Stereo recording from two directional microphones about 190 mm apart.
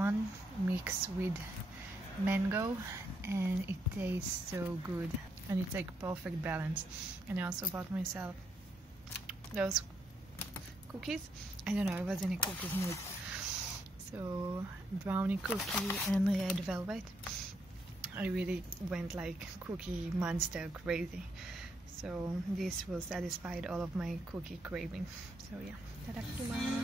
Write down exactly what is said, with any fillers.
mixed with mango, and it tastes so good, and it's like perfect balance. And I also bought myself those cookies. I don't know, I was in a cookies mood. So brownie cookie and red velvet. I really went like cookie monster crazy. So this will satisfy all of my cookie craving. So yeah, tadakimasu.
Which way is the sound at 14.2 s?
20° right (ahead or behind).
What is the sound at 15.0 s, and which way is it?
Speech, 10° right (ahead or behind).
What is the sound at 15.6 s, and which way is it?
Speech, 5° left (ahead or behind).